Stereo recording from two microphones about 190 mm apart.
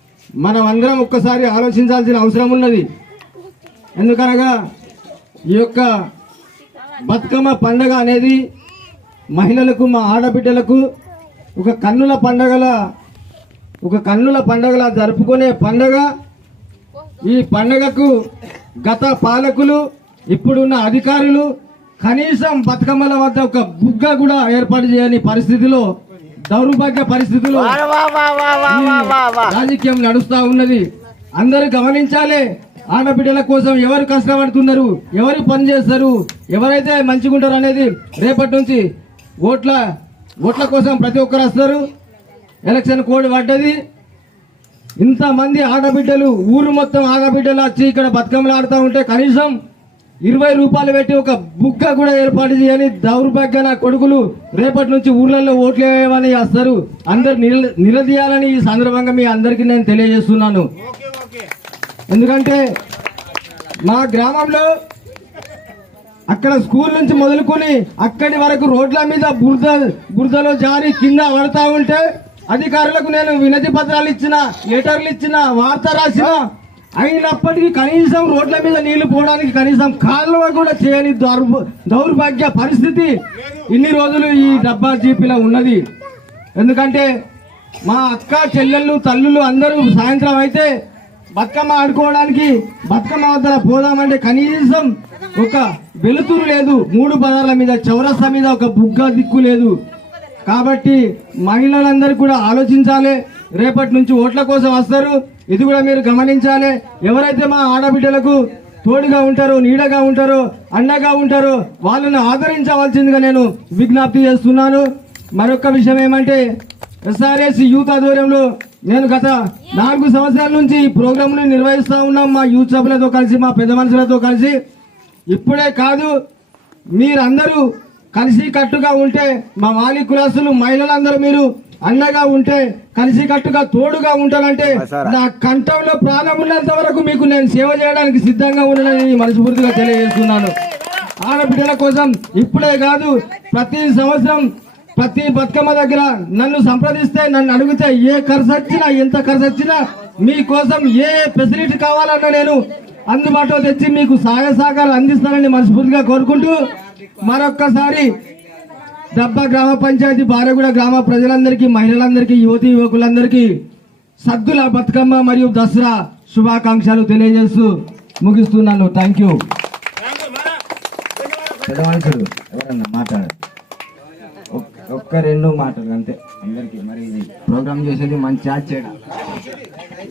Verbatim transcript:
మనం అందరం ఒక్కసారి ఆలోచించాల్సిన అవసరం ఉన్నది. ఎందుకనగా ఈ యొక్క బతుకమ్మ పండగ అనేది మహిళలకు, మా ఆడబిడ్డలకు ఒక కన్నుల పండగల ఒక కన్నుల పండగలా జరుపుకునే పండగ. ఈ పండగకు గత పాలకులు, ఇప్పుడున్న అధికారులు కనీసం బతుకమ్మల వద్ద ఒక బుగ్గ కూడా ఏర్పాటు చేయని పరిస్థితిలో, దౌర్భాగ్య పరిస్థితిలో రాజకీయం నడుస్తూ ఉన్నది. అందరూ గమనించాలి. ఆడబిడ్డల కోసం ఎవరు కష్టపడుతున్నారు, ఎవరు పని చేస్తారు, ఎవరైతే మంచిగుంటారు అనేది రేపటి నుంచి ఓట్ల ఓట్ల కోసం ప్రతి ఒక్కరు వస్తారు. ఎలక్షన్ కోడ్ పడ్డది. ఇంతమంది ఆడబిడ్డలు, ఊరు మొత్తం ఆడబిడ్డలు వచ్చి ఇక్కడ బతుకమ్మలు ఆడుతూ ఉంటే కనీసం ఇరవై రూపాయలు పెట్టి ఒక బుగ్గ కూడా ఏర్పాటు చేయని దౌర్భాగ్య నా కొడుకులు రేపటి నుంచి ఊర్లలో ఓట్లు వేయమని వస్తారు. అందరు నిల నిలదీయాలని ఈ సందర్భంగా మీ అందరికీ నేను తెలియజేస్తున్నాను. ఎందుకంటే మా గ్రామంలో అక్కడ స్కూల్ నుంచి మొదలుకొని అక్కడి వరకు రోడ్ల మీద బురద బురదలో జారి కింద పడతా ఉంటే అధికారులకు నేను వినతి పత్రాలు ఇచ్చిన, లెటర్లు ఇచ్చిన, వార్త రాసిన, అయినప్పటికీ కనీసం రోడ్ల మీద నీళ్లు పోవడానికి కనీసం కాలువ కూడా చేయని దౌర్భాగ్య పరిస్థితి ఇన్ని రోజులు ఈ డబ్బా జీపీలో ఉన్నది. ఎందుకంటే మా అక్క చెల్లెళ్ళు, తల్లులు అందరూ సాయంత్రం అయితే బతుకమ్మ ఆడుకోవడానికి బతుకమ్మ వద్దల పోదామంటే కనీసం ఒక వెలుతురు లేదు. మూడు బజార్ల మీద, చౌరస్తా మీద ఒక బుగ్గ దిక్కు లేదు. కాబట్టి మహిళలందరూ కూడా ఆలోచించాలి. రేపటి నుంచి ఓట్ల కోసం వస్తారు, ఇది కూడా మీరు గమనించాలి. ఎవరైతే మా ఆడబిడ్డలకు తోడుగా ఉంటారో, నీడగా ఉంటారో, అండగా ఉంటారో వాళ్ళని ఆదరించవలసిందిగా నేను విజ్ఞప్తి చేస్తున్నాను. మరొక విషయం ఏమంటే ఎస్ఆర్ఎస్ యూత్ ఆధ్వర్యంలో నేను గత నాలుగు సంవత్సరాల నుంచి ఈ ప్రోగ్రాంను నిర్వహిస్తూ ఉన్నాం. మా యూత్ సభ్యులతో కలిసి, మా పెద్ద మనుషులతో కలిసి. ఇప్పుడే కాదు, మీరందరూ కలిసి కట్టుగా ఉంటే, మా మాలి కులాసులు మహిళలందరూ మీరు అండగా ఉంటే, కలిసి కట్టుగా తోడుగా ఉంటానంటే నా కంఠంలో ప్రాణం ఉన్నంత వరకు మీకు నేను సేవ చేయడానికి సిద్ధంగా ఉన్నానని మనస్ఫూర్తిగా తెలియజేస్తున్నాను. ఆడబిడ్డల కోసం ఇప్పుడే కాదు, ప్రతి సంవత్సరం ప్రతి బతుకమ్మ దగ్గర నన్ను సంప్రదిస్తే, నన్ను అడిగితే ఏ ఖర్చు వచ్చినా, ఎంత ఖర్చు వచ్చినా మీకోసం ఏ ఫెసిలిటీ కావాలన్నా నేను అందుబాటులో తెచ్చి మీకు సహాయ సహకారాలు అందిస్తానని మనస్ఫూర్తిగా కోరుకుంటూ మరొక్కసారి దబ్బ గ్రామ పంచాయతీ, బారగూడ గ్రామ ప్రజలందరికీ, మహిళలందరికీ, యువతి యువకులందరికీ సద్దుల బతుకమ్మ మరియు దసరా శుభాకాంక్షలు తెలియజేస్తూ ముగిస్తున్నాను. Thank you. పెద్దమనుషులు ఎవరన్నా మాట్లాడారు, ఒక్క రెండు మాటలు అంతే అందరికీ. మరి ఇది ప్రోగ్రామ్ చేసేది మంచి ఛార్జ్ చేయడం.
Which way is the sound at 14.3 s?
25° left (ahead or behind).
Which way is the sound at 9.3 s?
35° left (ahead or behind).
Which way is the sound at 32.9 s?
30° left (ahead or behind).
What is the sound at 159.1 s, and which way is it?
A man's voice, 35° left (ahead or behind).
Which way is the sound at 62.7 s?
55° right (ahead or behind).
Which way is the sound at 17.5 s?
25° left (ahead or behind).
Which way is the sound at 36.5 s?
30° left (ahead or behind).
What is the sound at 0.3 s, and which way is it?
A man's voice, 35° left (ahead or behind).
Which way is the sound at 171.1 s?
20° right (ahead or behind).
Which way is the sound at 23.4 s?
35° left (ahead or behind).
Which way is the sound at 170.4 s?
25° right (ahead or behind).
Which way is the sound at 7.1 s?
35° left (ahead or behind).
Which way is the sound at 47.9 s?
40° left (ahead or behind).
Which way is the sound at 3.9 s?
35° left (ahead or behind).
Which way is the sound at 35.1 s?
30° left (ahead or behind).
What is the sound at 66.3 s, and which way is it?
A man's voice, 35° left (ahead or behind).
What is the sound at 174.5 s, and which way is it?
A man's voice, 35° left (ahead or behind).